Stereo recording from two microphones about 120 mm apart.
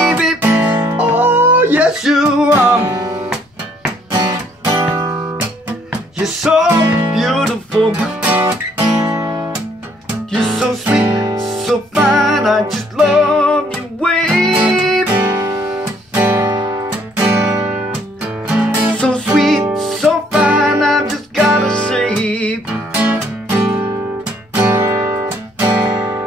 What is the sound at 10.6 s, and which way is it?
Music, 10° right (ahead or behind).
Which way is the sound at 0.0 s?
10° right (ahead or behind).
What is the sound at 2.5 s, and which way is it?
Music, 15° right (ahead or behind).